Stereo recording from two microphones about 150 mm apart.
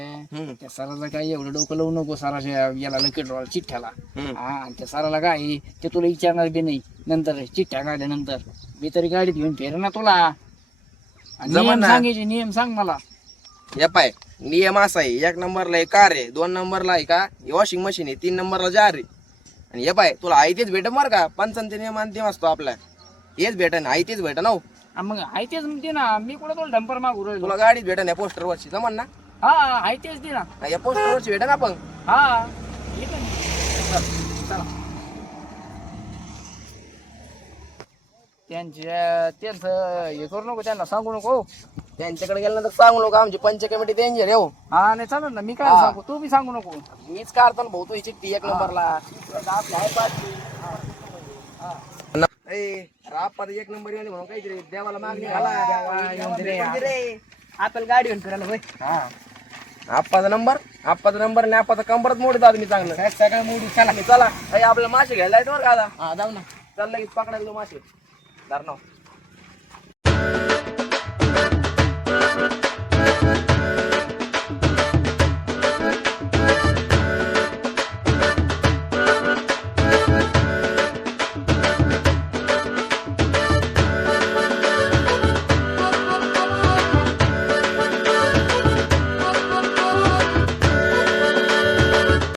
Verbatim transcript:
त्या सराला काय एवढं डोकं लावू नको, सराच्या याला लकी ड्रॉ चिठ्ठ्याला. हा आणि त्या सराला काय ते तुला विचारणार बी नाही नंतर चिठ्ठ्या काढल्यानंतर. मी तरी गाडीत घेऊन फिर ना तुला. नियम सांगायचे, नियम सांग मला. या पाय नियम असा आहे, एक नंबरला आहे कार आहे, दोन नंबरला आहे का वॉशिंग मशीन आहे, तीन नंबरला जार आहे. आणि या पाय तुला आई तेच भेट मार का पंचांचे नियम अंतिम असतो आपला, हेच भेटन आई तेच भेट ना. मग आई तेच म्हणते ना, मी कुठं तुला डंपर मागू राहिलो. तुला गाडीत भेटन या पोस्टर वरची जमान ना. हा आई तेच दे ना, या पोस्टर वरची भेटन आपण. हा त्यांच्या त्यांचं हे करू नको, त्यांना सांगू नको. त्यांच्याकडे गेलं तर सांगू नको, आमची पंच कमिटी त्यांच्या रे. हा नाही चालेल ना, मी काय सांगू, तू बी सांगू नको. मीच काढतो ना भाऊ तू चिठ्ठी एक नंबरला. एक नंबर म्हणून काहीतरी देवाला मागणी घाला. आपल्याला गाडी घेऊन फिरायला होय. हा आप्पाचा नंबर, आप्पाचा नंबर आणि आप्पाचा कंबरच मोडत आहात मी चांगलं सगळं मोडी. चला चला आपल्याला मासे घ्यायला येतो बरं का आता. हा जाऊ ना, चाललं की पकडायला मासे धरणाव.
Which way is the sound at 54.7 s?
15° left (ahead or behind).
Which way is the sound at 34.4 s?
35° left (ahead or behind).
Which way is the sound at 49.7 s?
35° left (ahead or behind).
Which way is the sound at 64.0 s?
30° left (ahead or behind).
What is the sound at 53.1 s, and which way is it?
Speech, 25° left (ahead or behind).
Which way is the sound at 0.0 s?
5° left (ahead or behind).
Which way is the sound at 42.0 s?
20° left (ahead or behind).